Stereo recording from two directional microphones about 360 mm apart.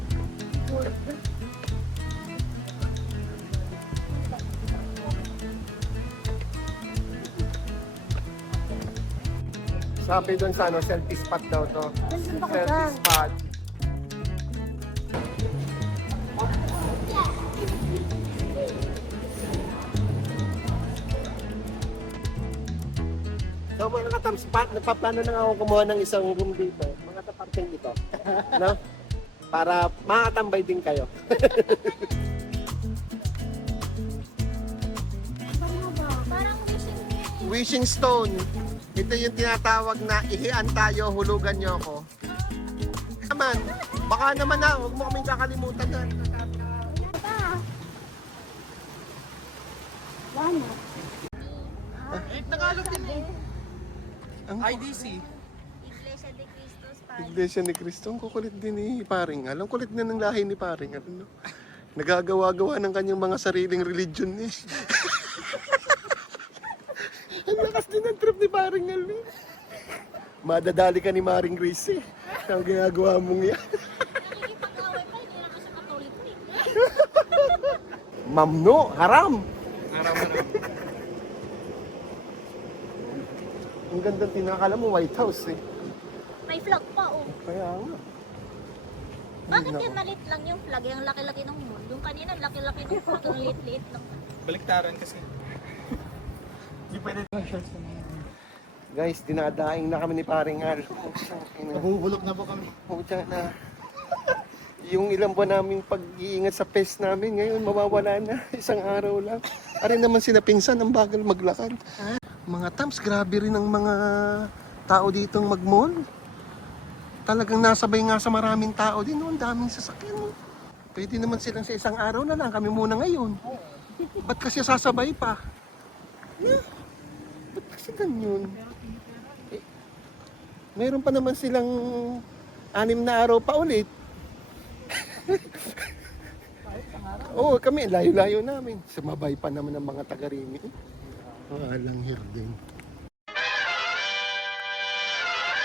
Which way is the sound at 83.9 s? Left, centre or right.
Centre.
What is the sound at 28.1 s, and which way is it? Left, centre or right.
Speech, left.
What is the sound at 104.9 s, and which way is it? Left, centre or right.
Speech, centre.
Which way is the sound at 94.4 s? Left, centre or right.
Right.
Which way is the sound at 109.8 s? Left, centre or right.
Centre.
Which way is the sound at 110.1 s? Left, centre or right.
Right.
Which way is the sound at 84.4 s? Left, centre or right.
Centre.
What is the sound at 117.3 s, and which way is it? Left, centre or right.
Speech, centre.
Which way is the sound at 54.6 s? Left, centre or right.
Right.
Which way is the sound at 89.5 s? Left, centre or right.
Right.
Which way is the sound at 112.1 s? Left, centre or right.
Centre.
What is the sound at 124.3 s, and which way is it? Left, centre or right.
Speech, centre.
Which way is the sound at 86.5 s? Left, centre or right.
Right.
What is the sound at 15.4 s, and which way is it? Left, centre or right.
Music, centre.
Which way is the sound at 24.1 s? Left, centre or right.
Centre.